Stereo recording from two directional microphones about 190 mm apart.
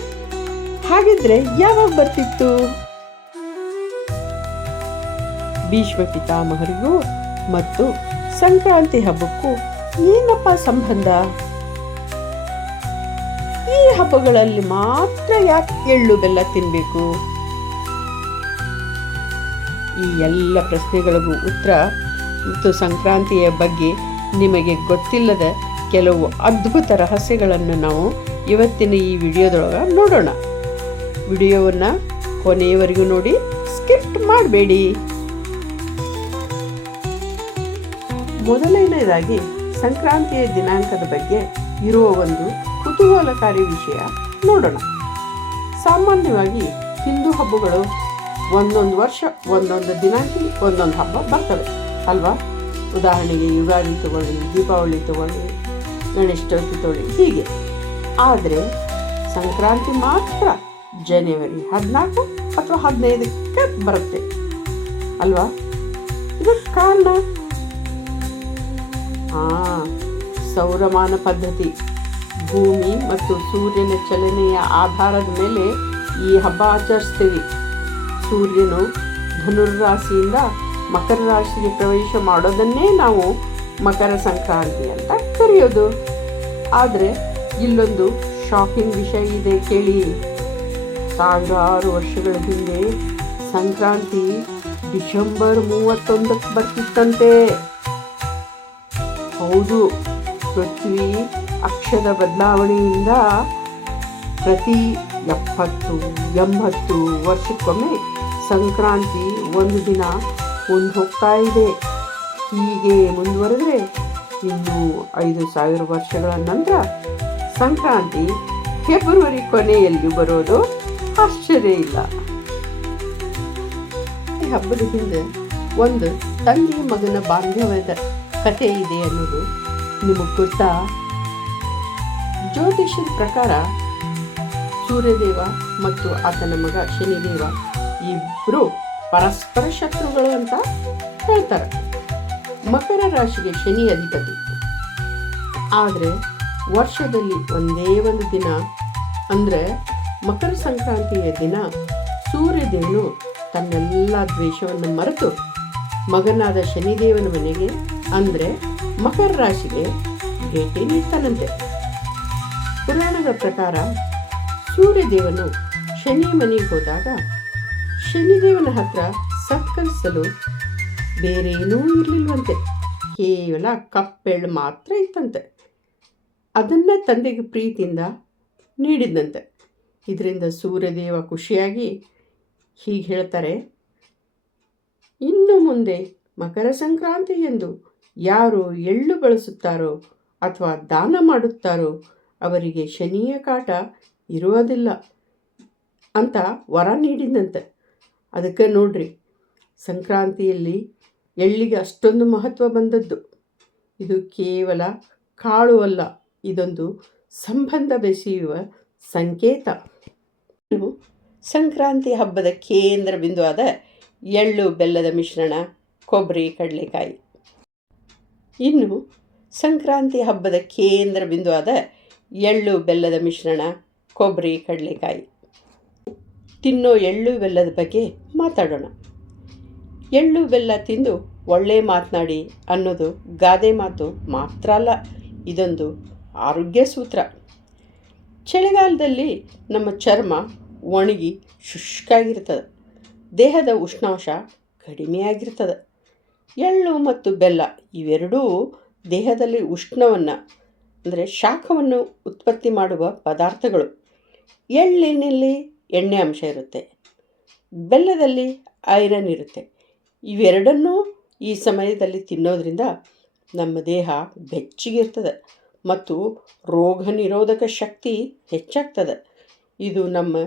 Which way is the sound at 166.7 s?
30° left (ahead or behind).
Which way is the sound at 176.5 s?
30° left (ahead or behind).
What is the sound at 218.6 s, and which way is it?
Speech, 30° left (ahead or behind).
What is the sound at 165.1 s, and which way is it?
Speech, 30° left (ahead or behind).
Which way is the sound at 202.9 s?
25° left (ahead or behind).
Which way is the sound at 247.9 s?
30° left (ahead or behind).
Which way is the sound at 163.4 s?
25° left (ahead or behind).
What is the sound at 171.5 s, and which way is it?
Music, centre (ahead or behind).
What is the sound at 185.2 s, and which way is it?
Speech, 25° left (ahead or behind).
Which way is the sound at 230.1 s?
30° left (ahead or behind).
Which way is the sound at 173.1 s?
30° left (ahead or behind).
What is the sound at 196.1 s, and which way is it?
Speech, 30° left (ahead or behind).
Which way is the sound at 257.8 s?
30° left (ahead or behind).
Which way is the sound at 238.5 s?
30° left (ahead or behind).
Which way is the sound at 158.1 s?
30° left (ahead or behind).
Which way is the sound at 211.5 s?
30° left (ahead or behind).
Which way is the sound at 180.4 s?
30° left (ahead or behind).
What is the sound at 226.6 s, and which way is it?
A woman's voice, 30° left (ahead or behind).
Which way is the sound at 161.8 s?
Centre (ahead or behind).